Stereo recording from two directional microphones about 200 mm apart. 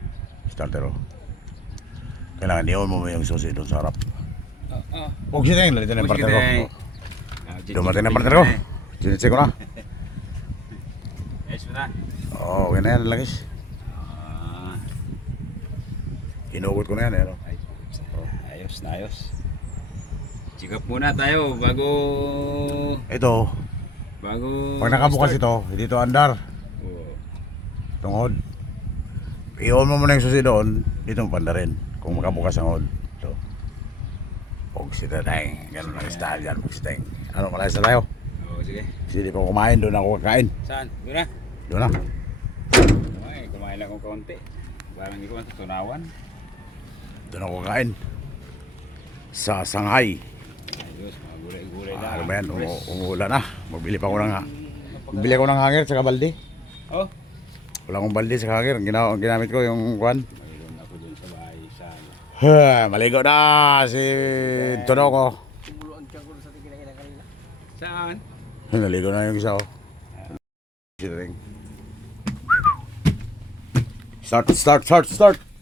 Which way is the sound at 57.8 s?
15° left (ahead or behind).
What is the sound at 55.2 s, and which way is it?
Speech, 20° left (ahead or behind).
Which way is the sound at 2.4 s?
5° left (ahead or behind).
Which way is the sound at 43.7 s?
60° left (ahead or behind).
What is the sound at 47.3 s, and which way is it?
Speech, 5° left (ahead or behind).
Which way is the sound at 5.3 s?
30° left (ahead or behind).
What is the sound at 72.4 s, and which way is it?
Whistling, 10° left (ahead or behind).